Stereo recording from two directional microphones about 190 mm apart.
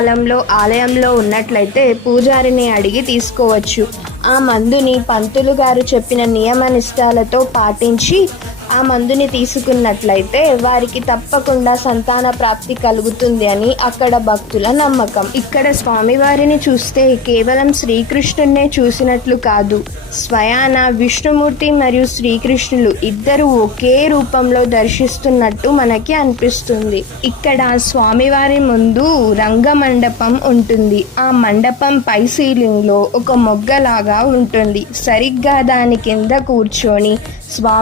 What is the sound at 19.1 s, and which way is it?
A woman's voice, 45° left (ahead or behind).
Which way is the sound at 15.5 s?
50° left (ahead or behind).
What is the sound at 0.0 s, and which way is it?
A woman's voice, 45° left (ahead or behind).